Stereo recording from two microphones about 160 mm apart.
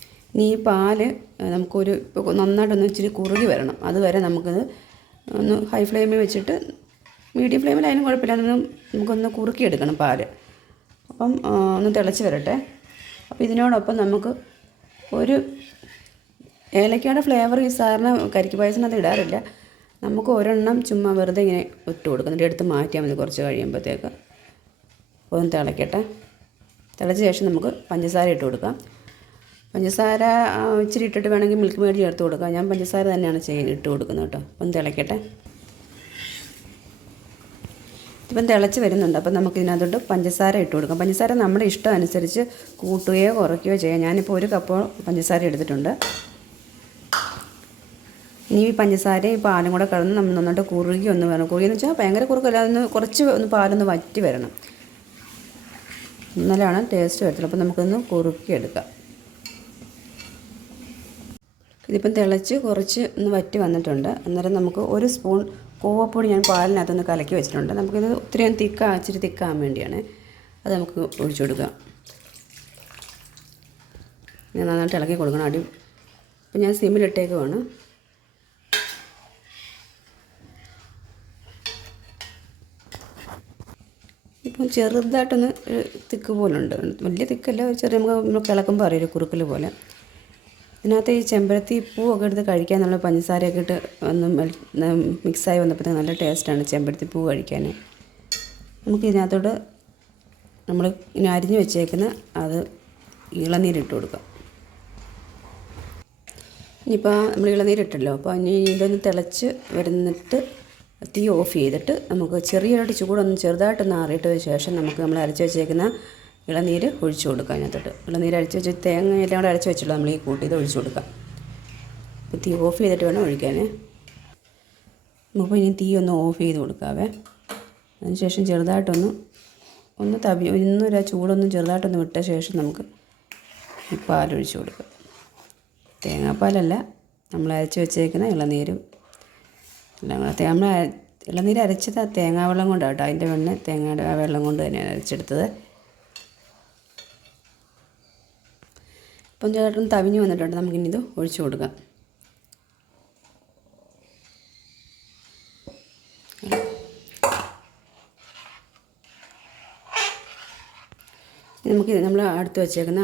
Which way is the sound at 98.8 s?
Centre (ahead or behind).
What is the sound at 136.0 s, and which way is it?
Speech, 15° right (ahead or behind).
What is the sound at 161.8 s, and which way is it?
Speech, 10° right (ahead or behind).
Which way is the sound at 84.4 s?
10° right (ahead or behind).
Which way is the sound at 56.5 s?
15° right (ahead or behind).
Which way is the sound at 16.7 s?
15° right (ahead or behind).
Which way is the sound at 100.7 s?
10° right (ahead or behind).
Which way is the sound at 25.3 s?
20° right (ahead or behind).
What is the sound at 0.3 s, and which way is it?
Speech, 15° right (ahead or behind).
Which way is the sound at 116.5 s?
10° right (ahead or behind).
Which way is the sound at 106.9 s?
10° right (ahead or behind).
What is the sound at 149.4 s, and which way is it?
Speech, 10° right (ahead or behind).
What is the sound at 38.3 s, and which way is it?
Speech, 10° right (ahead or behind).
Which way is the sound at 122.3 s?
10° right (ahead or behind).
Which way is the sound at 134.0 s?
15° right (ahead or behind).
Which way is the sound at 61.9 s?
10° right (ahead or behind).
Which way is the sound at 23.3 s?
15° right (ahead or behind).